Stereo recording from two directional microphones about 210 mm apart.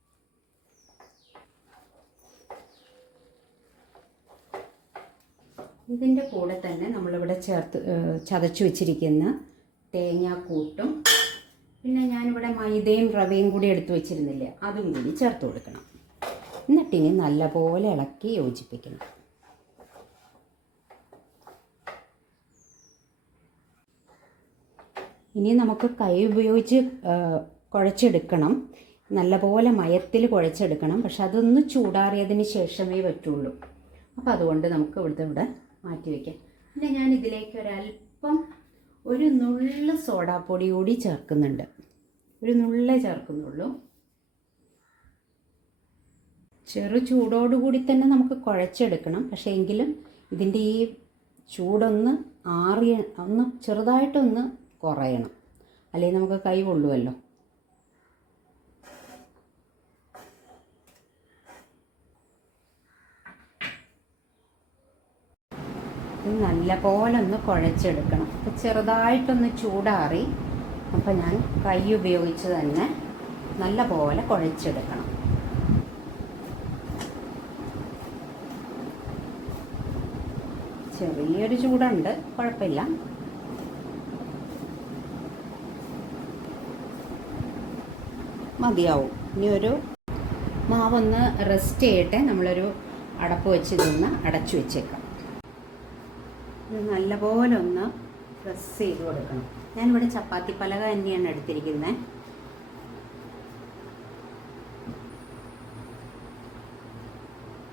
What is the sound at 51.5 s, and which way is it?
Speech, 40° right (ahead or behind).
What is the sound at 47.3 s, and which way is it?
Speech, 40° right (ahead or behind).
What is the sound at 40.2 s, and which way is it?
Speech, 50° right (ahead or behind).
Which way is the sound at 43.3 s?
50° right (ahead or behind).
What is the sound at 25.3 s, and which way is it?
Speech, 40° right (ahead or behind).